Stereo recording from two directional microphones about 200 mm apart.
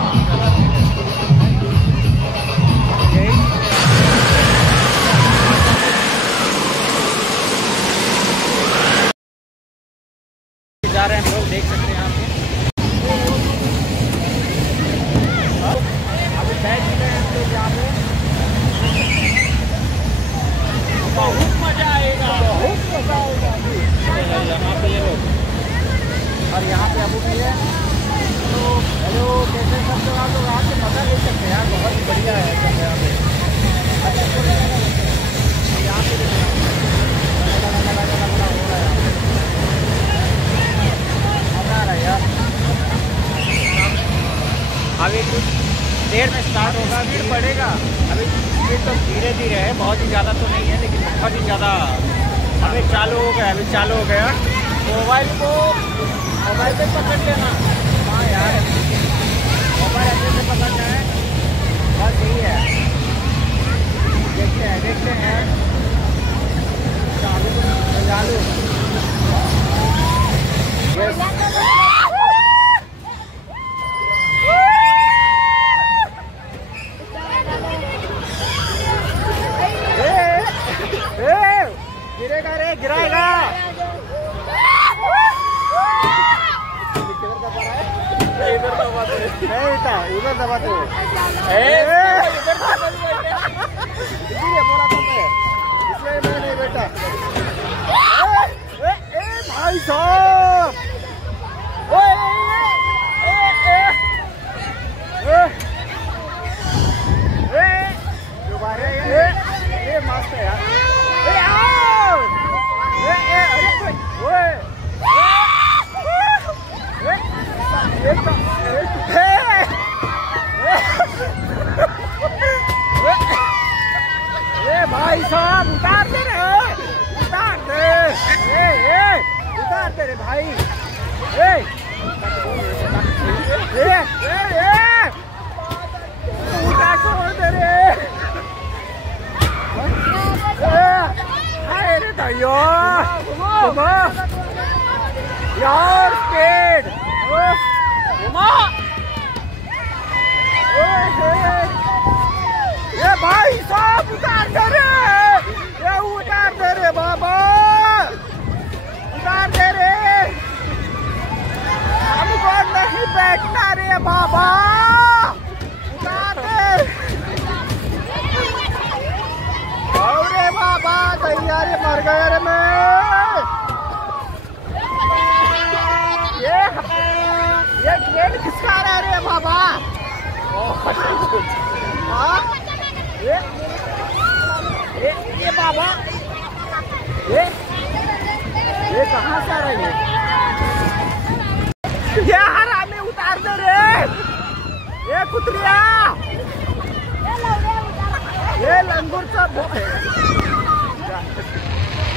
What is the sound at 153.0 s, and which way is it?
Hubbub, 15° right (ahead or behind).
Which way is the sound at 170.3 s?
20° right (ahead or behind).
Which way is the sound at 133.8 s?
15° right (ahead or behind).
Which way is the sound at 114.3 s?
15° right (ahead or behind).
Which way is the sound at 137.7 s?
15° right (ahead or behind).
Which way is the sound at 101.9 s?
20° right (ahead or behind).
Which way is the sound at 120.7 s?
20° right (ahead or behind).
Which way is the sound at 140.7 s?
15° right (ahead or behind).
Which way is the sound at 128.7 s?
15° right (ahead or behind).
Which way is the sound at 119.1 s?
15° right (ahead or behind).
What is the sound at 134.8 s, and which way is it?
Run, 15° right (ahead or behind).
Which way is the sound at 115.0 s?
30° right (ahead or behind).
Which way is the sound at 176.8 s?
35° left (ahead or behind).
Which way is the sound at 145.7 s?
15° right (ahead or behind).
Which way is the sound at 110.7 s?
60° left (ahead or behind).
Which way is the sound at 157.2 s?
15° right (ahead or behind).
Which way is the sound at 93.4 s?
15° right (ahead or behind).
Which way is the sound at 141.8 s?
15° right (ahead or behind).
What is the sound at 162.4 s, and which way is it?
Vehicle, 15° right (ahead or behind).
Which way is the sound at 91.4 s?
25° right (ahead or behind).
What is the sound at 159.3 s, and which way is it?
Vehicle, 15° right (ahead or behind).